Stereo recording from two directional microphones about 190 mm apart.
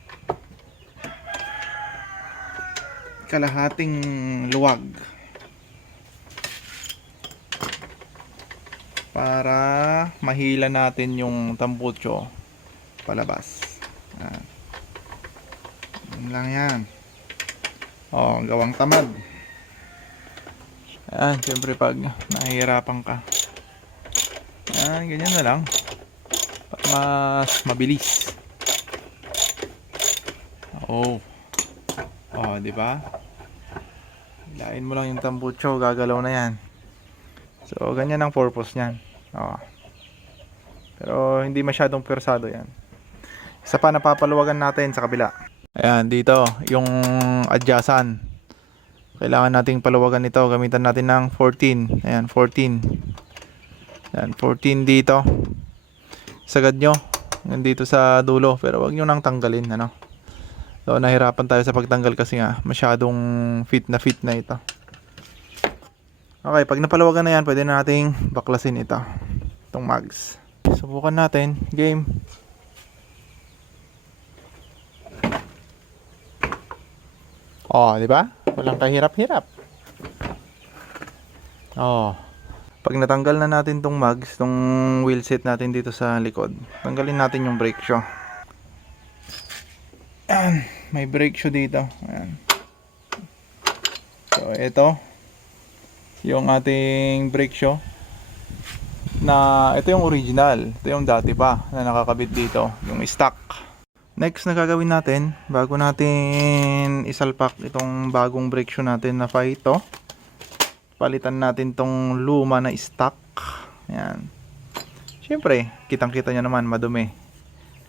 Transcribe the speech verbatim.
kalahating luwag para mahila natin yung tambucho palabas. Yan. Yan lang yan. O, gawang tamad. Yan, siyempre pag nahihirapan ka, yan, ganyan na lang para mas mabilis. Oh. Oh, di ba? Hilain mo lang yung tambucho, gagalaw na yan. So, ganyan ang purpose niyan. Oh. Pero hindi masyadong pwersado yan. Isa pa, napapaluwagan natin sa kabila. Ayan, dito, yung adyasan. Kailangan nating paluwagan ito. Gamitan natin ng fourteen. Ayan, fourteen. Ayan, fourteen dito. Sagad nyo. Nandito sa dulo. Pero wag nyo nang tanggalin, ano. So, nahirapan tayo sa pagtanggal kasi nga masyadong fit na fit na ito. Okay, pag napaluwagan na yan, pwede na nating baklasin ito. Itong mags. Subukan natin. Game. Oh, di ba? Walang kahirap-hirap. Oh. Pag natanggal na natin tong mags, tong wheel set natin dito sa likod, tanggalin natin yung brake shoe. Ayan, may brake shoe dito. Ayan. So, ito yung ating brake shoe. Na ito yung original. Ito yung dati pa na nakakabit dito, yung stock. Next na gagawin natin, bago natin isalpak itong bagong brake shoe natin na Faito, palitan natin tong luma na stock. Ayan. Siyempre, kitang kita nyo naman, madumi.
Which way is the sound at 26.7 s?
30° left (ahead or behind).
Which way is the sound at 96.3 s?
35° left (ahead or behind).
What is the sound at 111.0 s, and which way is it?
Speech, 5° right (ahead or behind).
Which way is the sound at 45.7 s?
30° right (ahead or behind).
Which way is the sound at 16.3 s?
50° left (ahead or behind).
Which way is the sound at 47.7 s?
35° right (ahead or behind).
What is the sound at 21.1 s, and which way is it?
Speech, 25° left (ahead or behind).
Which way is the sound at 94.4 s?
50° left (ahead or behind).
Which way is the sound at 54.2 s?
40° right (ahead or behind).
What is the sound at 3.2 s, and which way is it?
Speech, 50° left (ahead or behind).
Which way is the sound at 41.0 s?
10° left (ahead or behind).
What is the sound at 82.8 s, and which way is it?
Speech, 10° right (ahead or behind).